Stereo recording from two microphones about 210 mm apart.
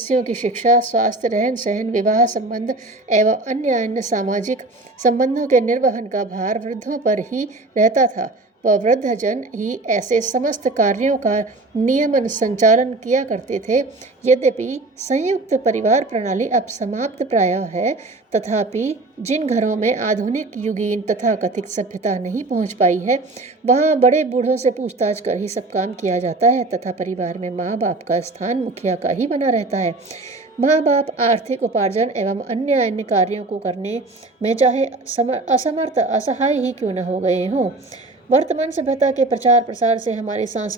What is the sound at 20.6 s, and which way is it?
A woman's voice, 35° right (ahead or behind).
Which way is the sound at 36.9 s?
30° right (ahead or behind).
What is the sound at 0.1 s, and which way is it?
A woman's voice, 35° right (ahead or behind).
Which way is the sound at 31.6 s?
30° right (ahead or behind).